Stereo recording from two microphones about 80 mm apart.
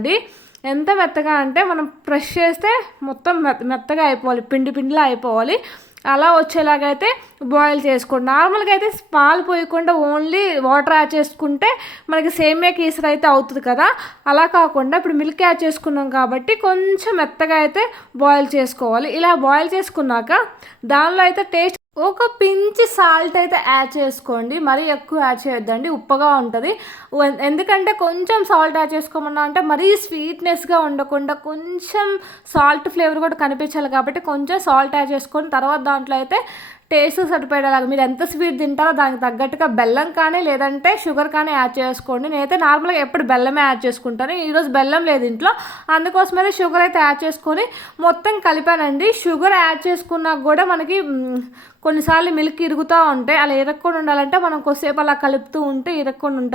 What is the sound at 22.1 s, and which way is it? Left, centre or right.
A woman's voice, right.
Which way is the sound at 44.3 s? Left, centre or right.
Right.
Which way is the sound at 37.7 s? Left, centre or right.
Centre.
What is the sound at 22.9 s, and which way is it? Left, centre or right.
A woman's voice, right.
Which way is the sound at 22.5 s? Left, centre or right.
Right.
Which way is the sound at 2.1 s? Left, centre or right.
Centre.